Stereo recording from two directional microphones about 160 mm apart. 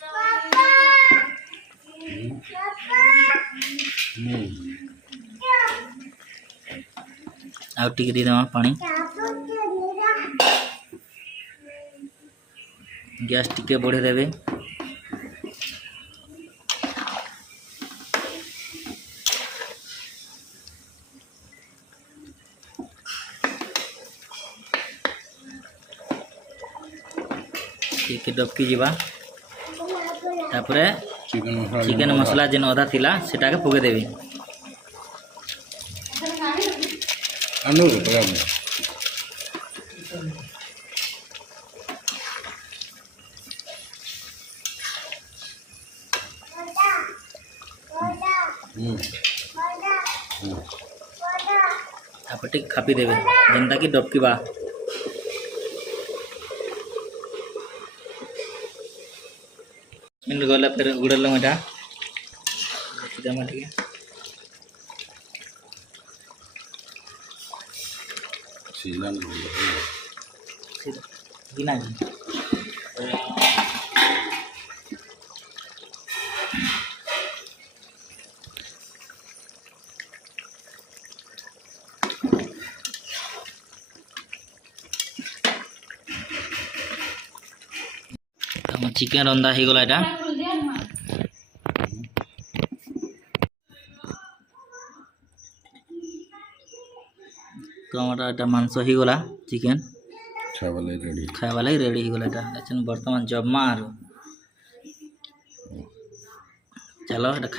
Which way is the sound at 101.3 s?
Centre (ahead or behind).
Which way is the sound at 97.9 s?
Centre (ahead or behind).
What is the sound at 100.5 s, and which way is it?
Speech, 40° right (ahead or behind).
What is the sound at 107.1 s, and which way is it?
Speech, centre (ahead or behind).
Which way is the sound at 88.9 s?
Centre (ahead or behind).